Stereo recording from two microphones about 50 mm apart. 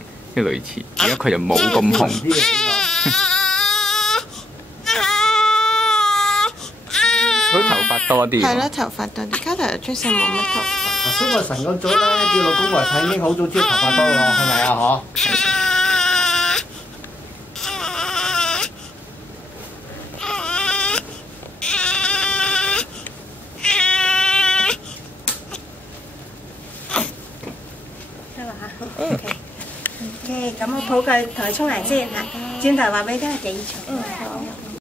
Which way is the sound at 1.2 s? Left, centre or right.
Centre.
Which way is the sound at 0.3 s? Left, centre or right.
Centre.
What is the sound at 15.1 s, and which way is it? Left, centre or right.
Cat, centre.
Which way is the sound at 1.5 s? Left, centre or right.
Centre.